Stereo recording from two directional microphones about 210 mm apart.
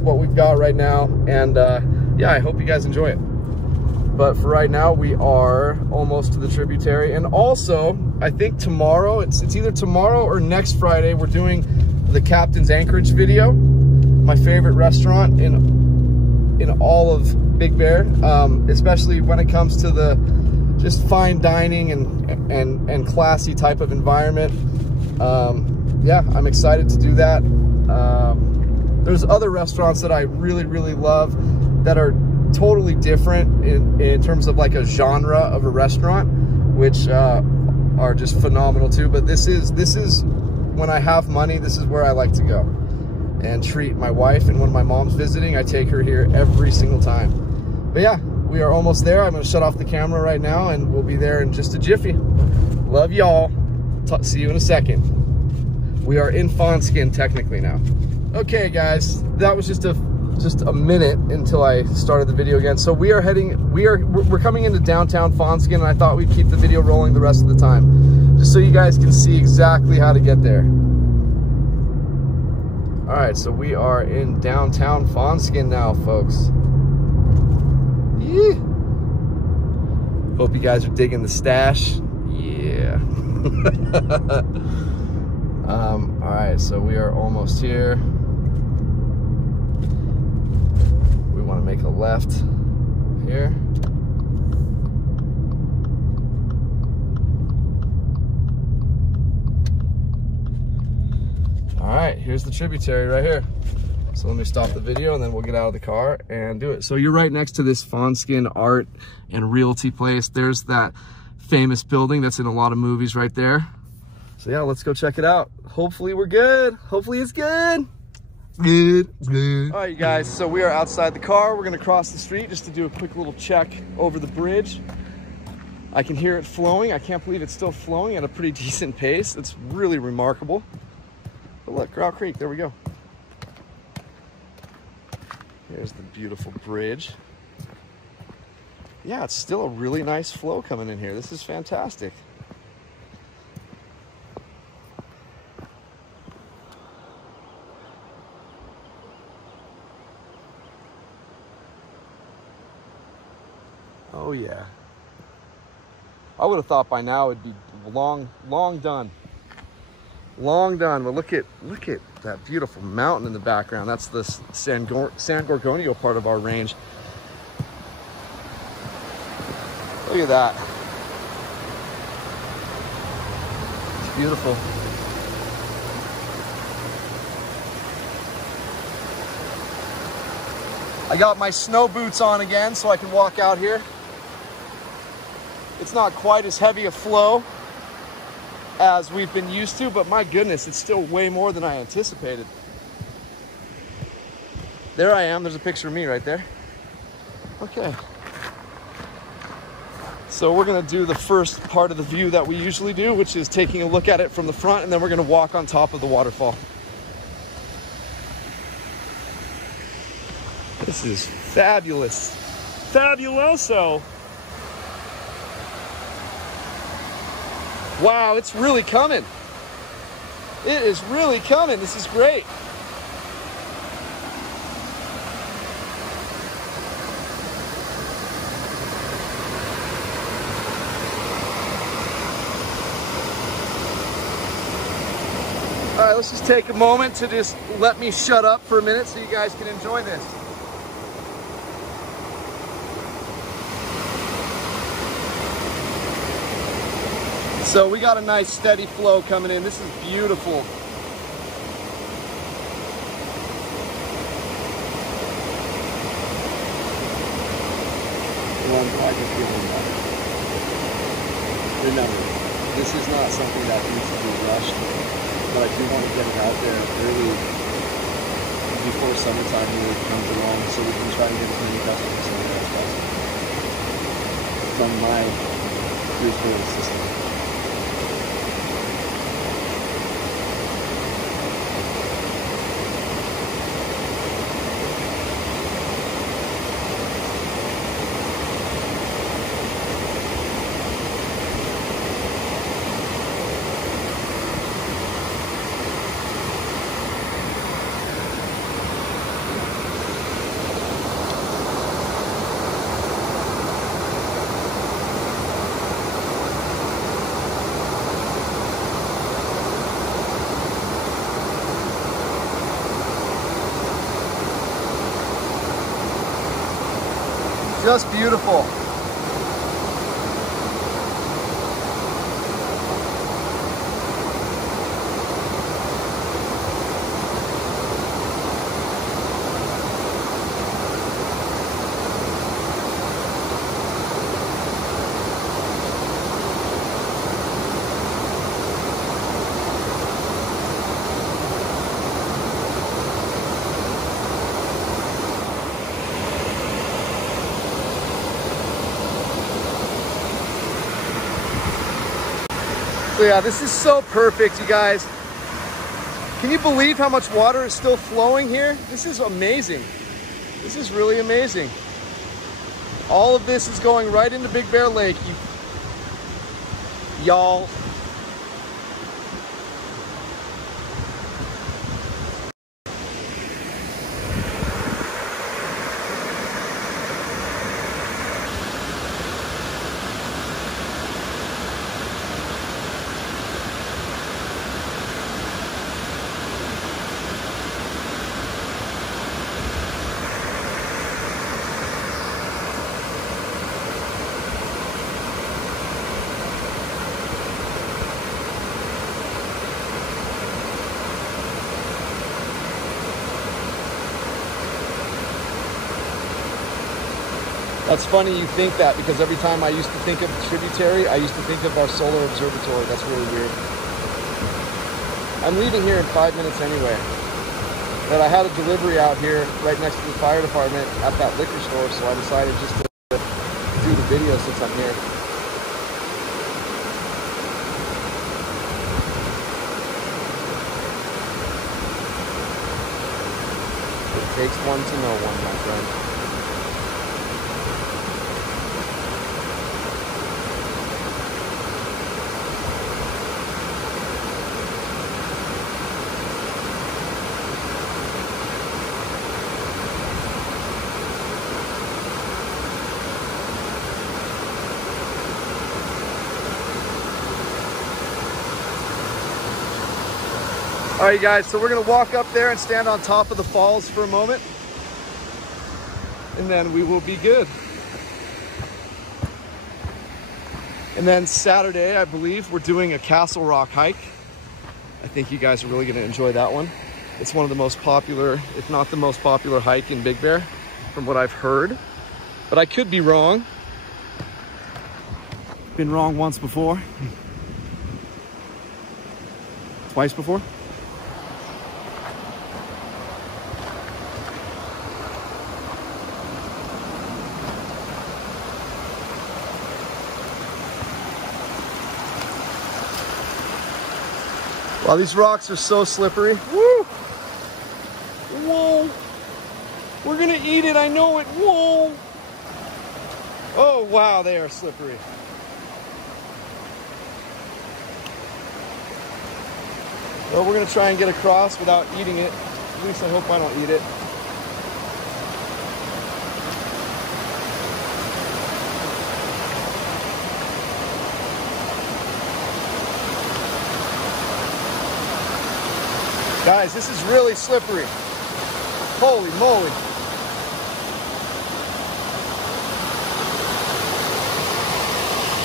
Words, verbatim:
what we've got right now, and uh, yeah, I hope you guys enjoy it. But for right now, we are almost to the tributary. And also, I think tomorrow, it's, it's either tomorrow or next Friday, we're doing the Captain's Anchorage video, my favorite restaurant in, in all of Big Bear, um, especially when it comes to the just fine dining and, and, and classy type of environment. Um, yeah, I'm excited to do that. Um, there's other restaurants that I really, really love that are totally different in, in terms of like a genre of a restaurant, which uh, are just phenomenal too. But this is, this is, when I have money, this is where I like to go and treat my wife. And when my mom's visiting, I take her here every single time. But yeah, we are almost there. I'm gonna shut off the camera right now and we'll be there in just a jiffy. Love y'all. See you in a second. We are in Fawnskin technically now. Okay guys, that was just a just a minute until I started the video again. So we are heading, we are, we're coming into downtown Fawnskin, and I thought we'd keep the video rolling the rest of the time, just so you guys can see exactly how to get there. All right, so we are in downtown Fawnskin now, folks. Yeah. Hope you guys are digging the stash. Yeah. um, all right, so we are almost here. Want to make a left here. All right, here's the tributary right here. So let me stop the video and then we'll get out of the car and do it. So you're right next to this Fawnskin art and realty place. There's that famous building that's in a lot of movies right there. So yeah, let's go check it out. Hopefully we're good. Hopefully it's good. Good, good. All right, you guys, so we are outside the car. We're gonna cross the street just to do a quick little check over the bridge. I can hear it flowing. I can't believe it's still flowing at a pretty decent pace. It's really remarkable. But look, Grout Creek, there we go. Here's the beautiful bridge. Yeah, it's still a really nice flow coming in here. This is fantastic. Oh yeah. I would have thought by now it'd be long, long done. Long done, but look at, look at that beautiful mountain in the background. That's the San, San Gorgonio part of our range. Look at that. It's beautiful. I got my snow boots on again so I can walk out here. It's not quite as heavy a flow as we've been used to, but my goodness, it's still way more than I anticipated. There I am. There's a picture of me right there. Okay. So we're gonna do the first part of the view that we usually do, which is taking a look at it from the front, and then we're gonna walk on top of the waterfall. This is fabulous. Fabuloso. Wow, it's really coming. It is really coming. This is great. All right, let's just take a moment to just let me shut up for a minute so you guys can enjoy this. So we got a nice steady flow coming in. This is beautiful. Remember, this is not something that needs to be rushed, but I do want to get it out there early before summertime really comes along, so we can try to get as many customers in there as possible from my cruise system. Just beautiful. So yeah, this is so perfect, you guys. Can you believe how much water is still flowing here? This is amazing. This is really amazing. All of this is going right into Big Bear Lake, y'all. That's funny you think that, because every time I used to think of tributary, I used to think of our solar observatory. That's really weird. I'm leaving here in five minutes anyway. But I had a delivery out here right next to the fire department at that liquor store, so I decided just to do the video since I'm here. It takes one to know one, my friend. All right, guys, so we're gonna walk up there and stand on top of the falls for a moment, and then we will be good. And then Saturday, I believe, we're doing a Castle Rock hike. I think you guys are really gonna enjoy that one. It's one of the most popular, if not the most popular hike in Big Bear, from what I've heard, but I could be wrong. Been wrong once before. Twice before. Wow, these rocks are so slippery. Woo! Whoa! We're gonna eat it, I know it. Whoa! Oh, wow, they are slippery. Well, we're gonna try and get across without eating it. At least I hope I don't eat it. Guys, this is really slippery. Holy moly.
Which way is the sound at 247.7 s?
25° right (ahead or behind).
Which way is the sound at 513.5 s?
40° left (ahead or behind).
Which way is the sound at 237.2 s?
10° right (ahead or behind).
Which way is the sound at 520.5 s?
30° left (ahead or behind).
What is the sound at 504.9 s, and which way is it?
Speech, 20° right (ahead or behind).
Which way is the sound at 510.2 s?
30° left (ahead or behind).